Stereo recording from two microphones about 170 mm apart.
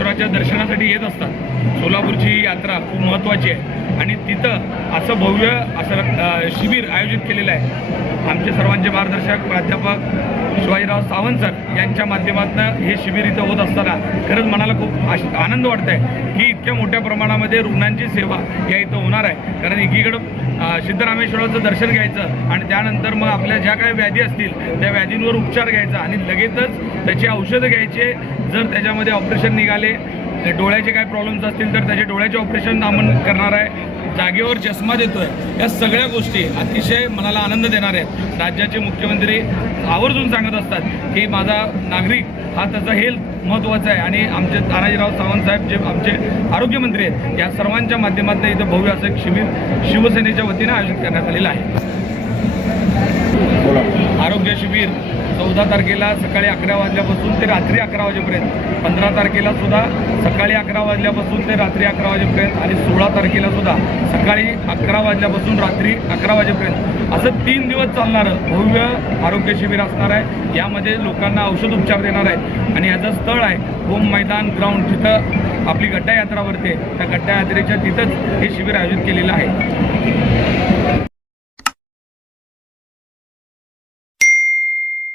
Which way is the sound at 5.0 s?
15° left (ahead or behind).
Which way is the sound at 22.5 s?
15° left (ahead or behind).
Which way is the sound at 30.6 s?
15° left (ahead or behind).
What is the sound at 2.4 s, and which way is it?
Speech, 15° left (ahead or behind).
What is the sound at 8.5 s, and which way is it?
Speech, 15° left (ahead or behind).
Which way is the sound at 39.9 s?
15° left (ahead or behind).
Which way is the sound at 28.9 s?
15° left (ahead or behind).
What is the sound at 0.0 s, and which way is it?
Speech, 15° left (ahead or behind).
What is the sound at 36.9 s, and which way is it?
Speech, 25° left (ahead or behind).